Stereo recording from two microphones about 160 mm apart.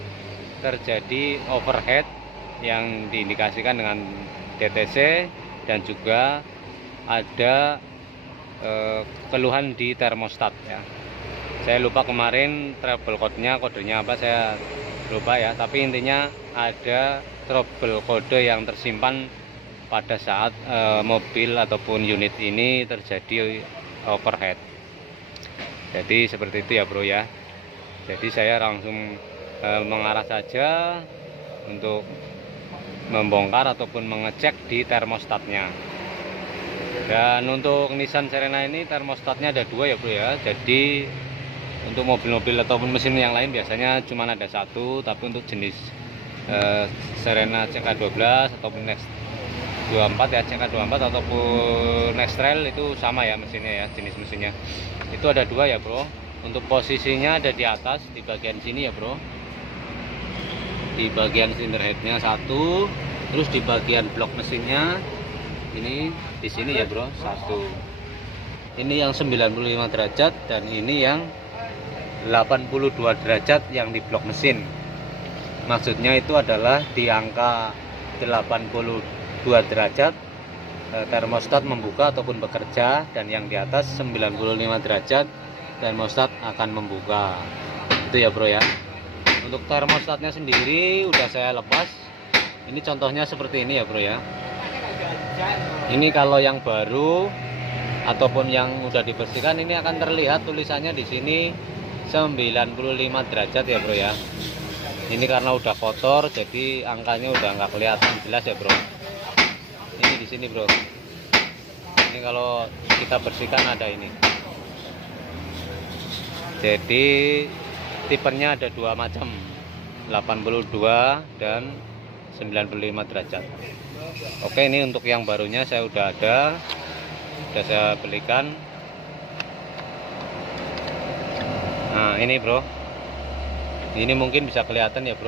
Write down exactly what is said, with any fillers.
terjadi overhead yang diindikasikan dengan D T C, dan juga ada eh, keluhan di termostat ya. Saya lupa kemarin trouble code-nya, kodenya apa saya lupa ya, tapi intinya ada trouble kode yang tersimpan pada saat eh, mobil ataupun unit ini terjadi overhead. Jadi seperti itu ya bro ya. Jadi saya langsung eh, mengarah saja untuk membongkar ataupun mengecek di termostatnya. Dan untuk Nissan Serena ini termostatnya ada dua ya bro ya. Jadi untuk mobil-mobil ataupun mesin yang lain biasanya cuma ada satu, tapi untuk jenis eh, Serena C K dua belas ataupun Next dua puluh empat ya, C K dua puluh empat ataupun Next Trail itu sama ya mesinnya ya, jenis mesinnya itu ada dua ya bro. Untuk posisinya ada di atas di bagian sini ya bro, di bagian cylinder headnya satu, terus di bagian blok mesinnya ini di sini ya bro satu. Ini yang sembilan puluh lima derajat dan ini yang delapan puluh dua derajat yang di blok mesin. Maksudnya itu adalah di angka delapan puluh dua derajat termostat membuka ataupun bekerja, dan yang di atas sembilan puluh lima derajat termostat akan membuka. Itu ya bro ya. Untuk termostatnya sendiri udah saya lepas. Ini contohnya seperti ini ya bro ya. Ini kalau yang baru ataupun yang udah dibersihkan ini akan terlihat tulisannya di sini sembilan puluh lima derajat ya bro ya. Ini karena udah kotor jadi angkanya udah nggak kelihatan jelas ya bro. Ini di sini bro. Ini kalau kita bersihkan ada ini. Jadi tipenya ada dua macam, delapan puluh dua dan sembilan puluh lima derajat. Oke, ini untuk yang barunya saya udah ada, udah saya belikan. Nah ini bro, ini mungkin bisa kelihatan ya bro.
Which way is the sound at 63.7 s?
35° right (ahead or behind).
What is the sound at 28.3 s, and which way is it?
Speech, 55° right (ahead or behind).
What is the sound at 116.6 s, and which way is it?
Speech, 50° right (ahead or behind).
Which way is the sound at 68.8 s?
30° right (ahead or behind).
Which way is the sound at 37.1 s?
55° right (ahead or behind).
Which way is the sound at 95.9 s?
30° right (ahead or behind).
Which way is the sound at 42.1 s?
50° right (ahead or behind).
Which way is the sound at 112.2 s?
40° right (ahead or behind).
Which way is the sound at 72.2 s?
10° right (ahead or behind).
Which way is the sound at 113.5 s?
40° right (ahead or behind).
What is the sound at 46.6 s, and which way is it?
Speech, 50° right (ahead or behind).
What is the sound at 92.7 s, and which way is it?
Speech, 30° right (ahead or behind).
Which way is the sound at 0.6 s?
55° right (ahead or behind).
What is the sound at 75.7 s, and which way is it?
A man's voice, 5° right (ahead or behind).